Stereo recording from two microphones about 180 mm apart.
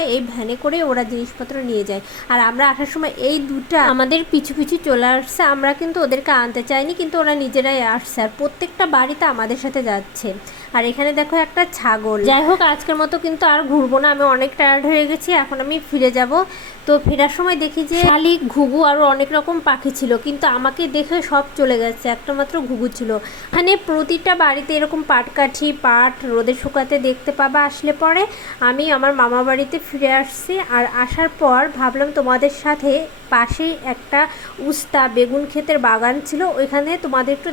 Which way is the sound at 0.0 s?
25° left (ahead or behind).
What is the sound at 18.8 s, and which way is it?
Speech, 30° left (ahead or behind).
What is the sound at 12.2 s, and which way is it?
A woman's voice, 30° left (ahead or behind).